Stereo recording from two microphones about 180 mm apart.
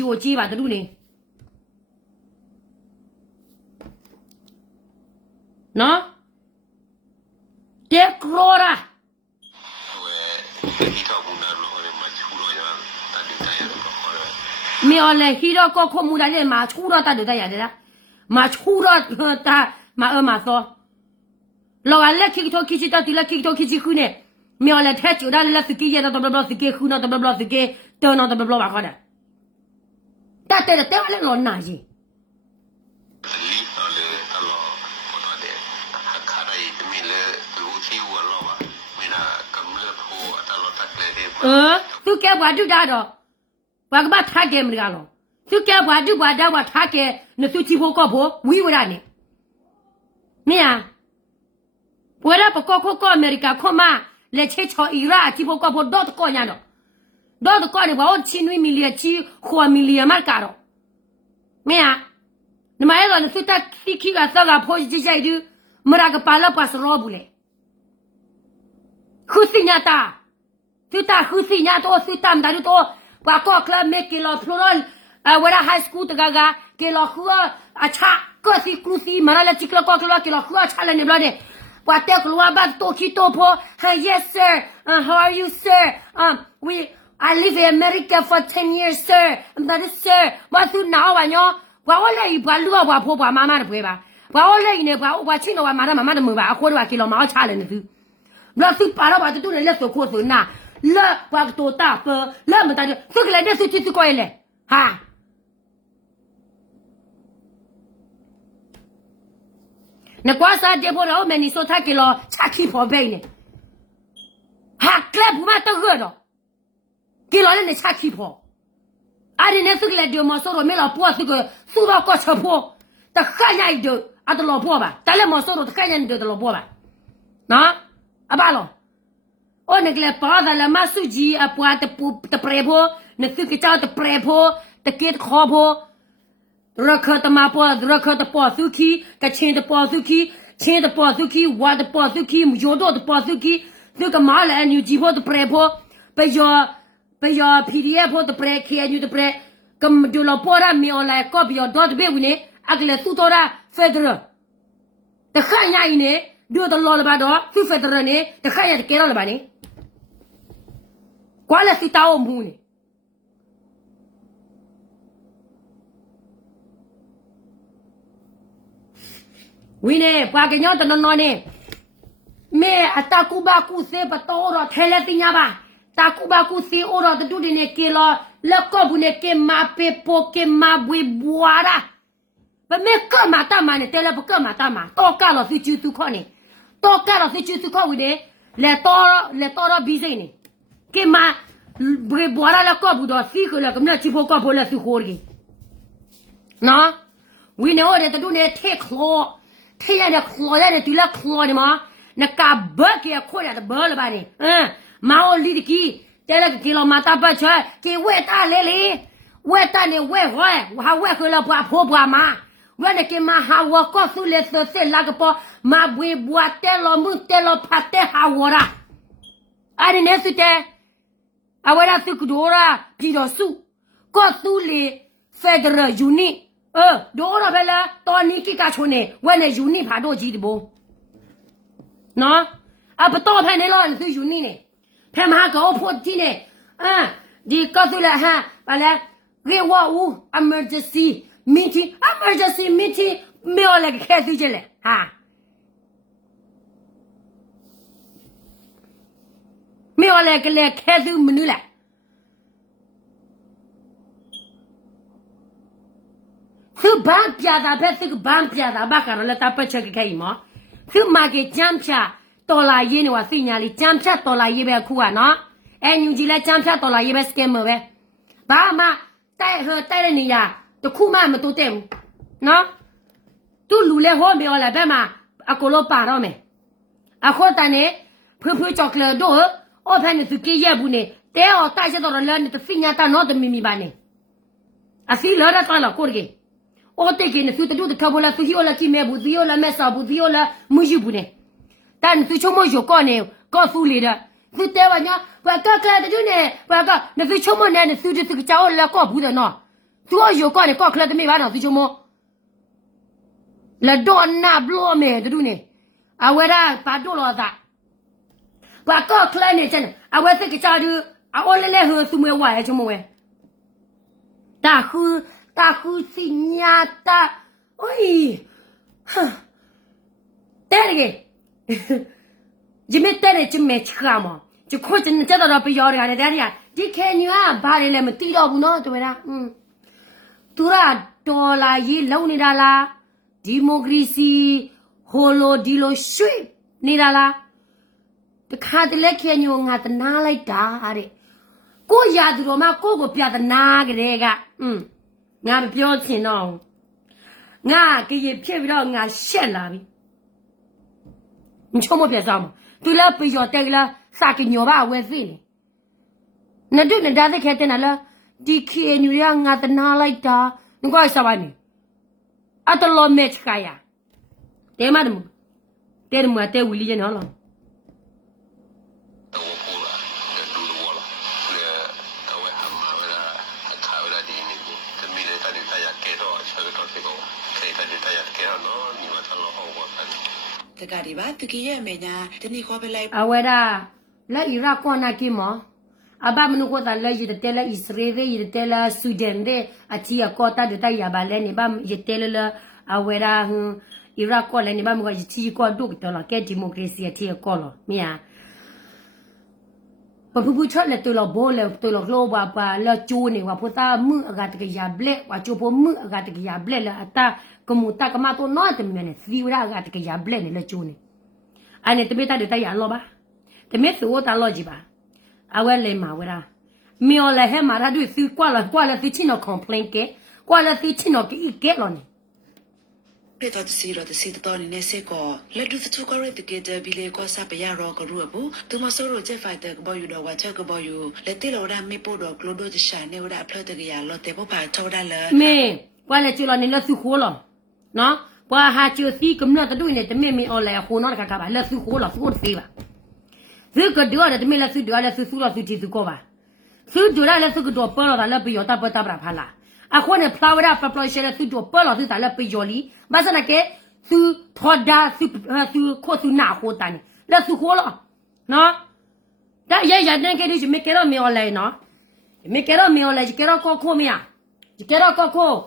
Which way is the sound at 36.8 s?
45° right (ahead or behind).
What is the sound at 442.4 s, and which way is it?
A woman's voice, 10° left (ahead or behind).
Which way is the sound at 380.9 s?
55° right (ahead or behind).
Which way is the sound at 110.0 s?
10° left (ahead or behind).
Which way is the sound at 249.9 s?
15° left (ahead or behind).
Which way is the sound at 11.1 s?
45° right (ahead or behind).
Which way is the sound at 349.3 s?
10° left (ahead or behind).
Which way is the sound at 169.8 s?
10° left (ahead or behind).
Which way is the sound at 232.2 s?
10° left (ahead or behind).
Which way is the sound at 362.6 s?
10° left (ahead or behind).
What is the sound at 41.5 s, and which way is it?
Speech, 5° left (ahead or behind).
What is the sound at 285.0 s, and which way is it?
Speech, 15° left (ahead or behind).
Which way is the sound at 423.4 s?
45° right (ahead or behind).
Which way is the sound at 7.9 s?
5° left (ahead or behind).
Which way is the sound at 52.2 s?
5° left (ahead or behind).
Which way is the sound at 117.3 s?
15° left (ahead or behind).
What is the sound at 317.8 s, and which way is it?
Sigh, 15° left (ahead or behind).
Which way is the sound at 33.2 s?
45° right (ahead or behind).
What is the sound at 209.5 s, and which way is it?
Speech, 20° left (ahead or behind).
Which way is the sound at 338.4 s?
15° left (ahead or behind).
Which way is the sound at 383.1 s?
10° left (ahead or behind).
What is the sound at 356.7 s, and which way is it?
A woman's voice, 15° left (ahead or behind).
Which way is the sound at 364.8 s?
10° left (ahead or behind).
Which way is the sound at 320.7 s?
15° left (ahead or behind).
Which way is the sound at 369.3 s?
55° right (ahead or behind).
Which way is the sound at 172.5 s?
15° left (ahead or behind).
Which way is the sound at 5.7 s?
5° left (ahead or behind).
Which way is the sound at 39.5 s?
45° right (ahead or behind).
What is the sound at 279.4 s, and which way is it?
Speech, 15° left (ahead or behind).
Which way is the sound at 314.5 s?
5° left (ahead or behind).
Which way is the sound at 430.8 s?
45° right (ahead or behind).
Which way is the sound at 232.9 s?
10° left (ahead or behind).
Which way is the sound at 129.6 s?
15° left (ahead or behind).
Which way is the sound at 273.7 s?
15° left (ahead or behind).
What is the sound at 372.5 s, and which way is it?
Radio, 55° right (ahead or behind).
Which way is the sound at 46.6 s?
10° left (ahead or behind).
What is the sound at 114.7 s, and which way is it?
Speech, 10° left (ahead or behind).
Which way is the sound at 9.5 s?
25° right (ahead or behind).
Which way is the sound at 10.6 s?
55° right (ahead or behind).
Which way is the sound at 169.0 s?
15° left (ahead or behind).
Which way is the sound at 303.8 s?
15° left (ahead or behind).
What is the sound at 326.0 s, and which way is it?
Speech, 15° left (ahead or behind).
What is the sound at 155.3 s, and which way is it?
Speech, 20° left (ahead or behind).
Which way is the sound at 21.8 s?
10° left (ahead or behind).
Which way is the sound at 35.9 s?
50° right (ahead or behind).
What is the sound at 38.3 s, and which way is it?
Music, 45° right (ahead or behind).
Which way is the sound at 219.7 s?
10° left (ahead or behind).